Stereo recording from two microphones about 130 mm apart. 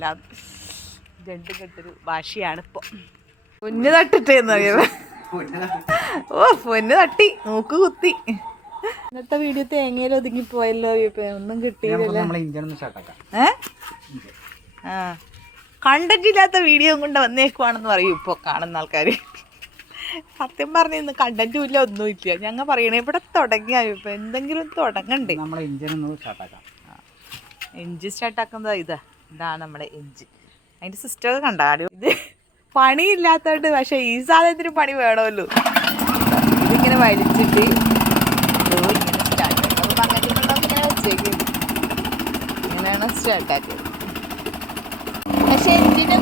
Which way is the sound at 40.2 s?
70° right (ahead or behind).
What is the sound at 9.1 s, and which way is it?
A woman's voice, 40° right (ahead or behind).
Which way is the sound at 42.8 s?
35° right (ahead or behind).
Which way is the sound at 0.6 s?
15° right (ahead or behind).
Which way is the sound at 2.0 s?
5° right (ahead or behind).